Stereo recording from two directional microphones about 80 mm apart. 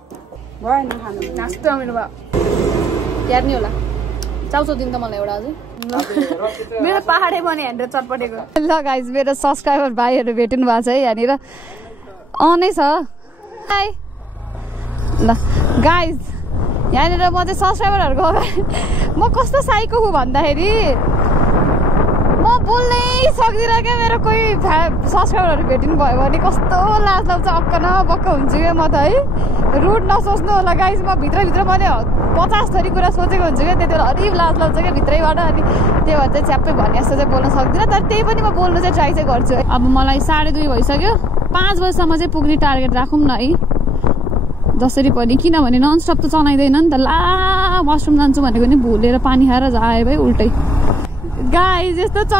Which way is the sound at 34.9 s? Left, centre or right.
Right.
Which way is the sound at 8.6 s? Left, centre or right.
Centre.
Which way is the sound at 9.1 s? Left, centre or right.
Right.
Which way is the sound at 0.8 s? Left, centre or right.
Right.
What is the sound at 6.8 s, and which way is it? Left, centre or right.
Speech, right.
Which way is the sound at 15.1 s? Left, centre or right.
Centre.